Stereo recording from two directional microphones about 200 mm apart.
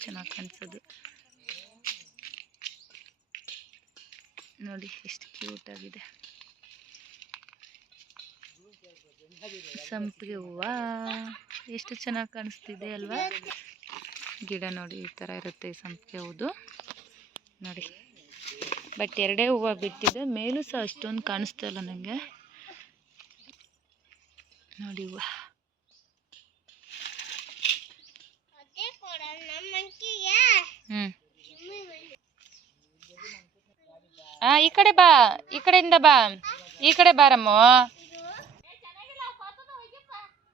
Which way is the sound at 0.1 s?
5° right (ahead or behind).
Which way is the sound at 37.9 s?
60° left (ahead or behind).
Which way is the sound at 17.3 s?
10° left (ahead or behind).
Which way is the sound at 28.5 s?
60° left (ahead or behind).